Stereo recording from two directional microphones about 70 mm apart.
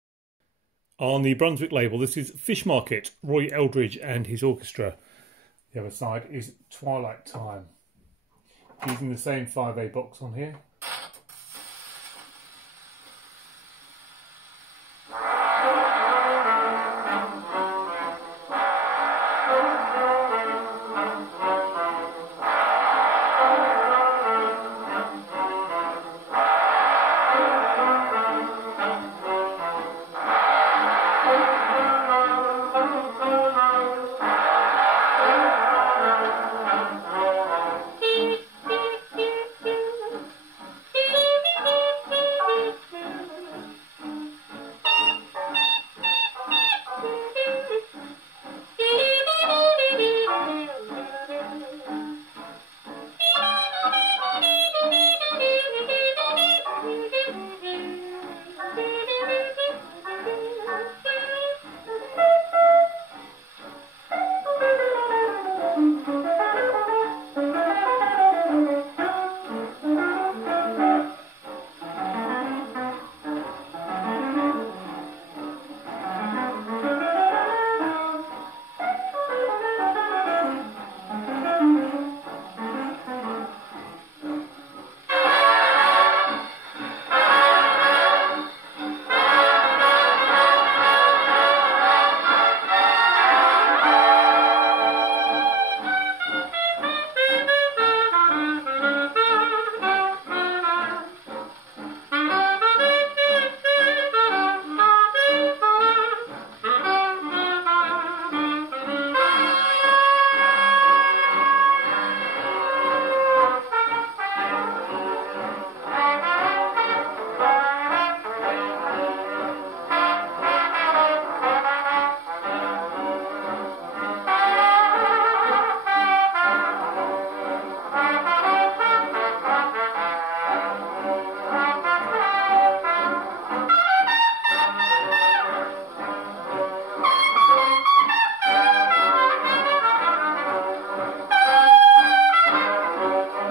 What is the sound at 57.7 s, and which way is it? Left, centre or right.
Music, right.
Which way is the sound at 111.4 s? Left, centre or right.
Right.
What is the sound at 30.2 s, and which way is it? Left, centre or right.
Music, right.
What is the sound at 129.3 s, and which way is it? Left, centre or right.
Music, right.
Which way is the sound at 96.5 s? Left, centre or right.
Right.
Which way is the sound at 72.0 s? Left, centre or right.
Right.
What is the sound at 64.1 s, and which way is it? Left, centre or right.
Music, right.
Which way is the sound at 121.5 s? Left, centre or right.
Right.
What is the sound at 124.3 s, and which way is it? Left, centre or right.
Brass instrument, right.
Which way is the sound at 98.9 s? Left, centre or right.
Right.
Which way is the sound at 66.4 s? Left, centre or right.
Right.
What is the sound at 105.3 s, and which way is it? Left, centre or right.
Music, right.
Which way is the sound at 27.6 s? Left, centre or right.
Right.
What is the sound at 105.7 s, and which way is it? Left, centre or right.
Music, right.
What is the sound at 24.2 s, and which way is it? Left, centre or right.
Music, right.